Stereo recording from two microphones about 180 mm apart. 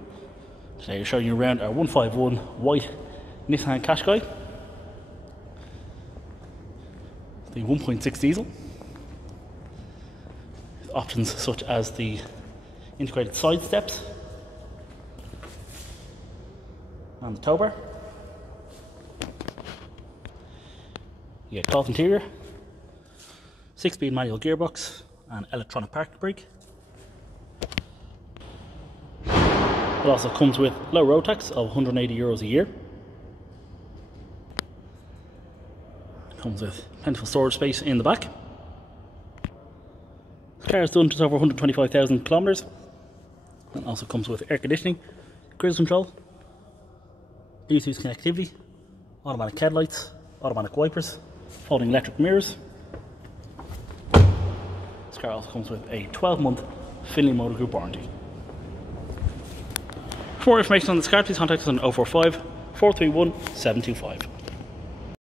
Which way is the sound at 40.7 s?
10° left (ahead or behind).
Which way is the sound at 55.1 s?
5° left (ahead or behind).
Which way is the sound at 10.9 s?
Centre (ahead or behind).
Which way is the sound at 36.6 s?
10° right (ahead or behind).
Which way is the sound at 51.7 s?
5° left (ahead or behind).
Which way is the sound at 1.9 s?
10° left (ahead or behind).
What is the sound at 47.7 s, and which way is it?
Speech, 25° left (ahead or behind).